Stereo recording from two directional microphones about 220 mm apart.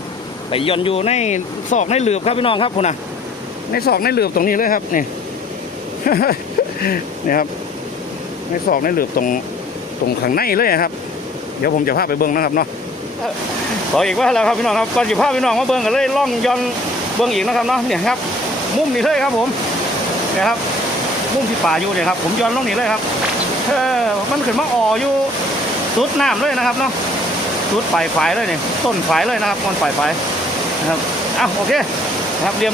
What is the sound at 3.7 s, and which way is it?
Speech, 45° left (ahead or behind).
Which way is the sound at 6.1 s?
45° left (ahead or behind).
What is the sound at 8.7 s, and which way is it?
Speech, 40° left (ahead or behind).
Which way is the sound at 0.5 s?
25° left (ahead or behind).